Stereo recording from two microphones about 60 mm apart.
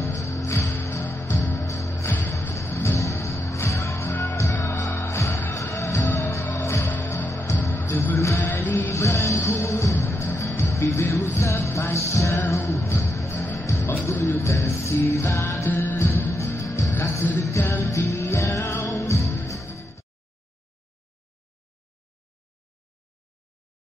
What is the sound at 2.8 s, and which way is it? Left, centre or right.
Music, left.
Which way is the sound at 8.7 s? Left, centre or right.
Left.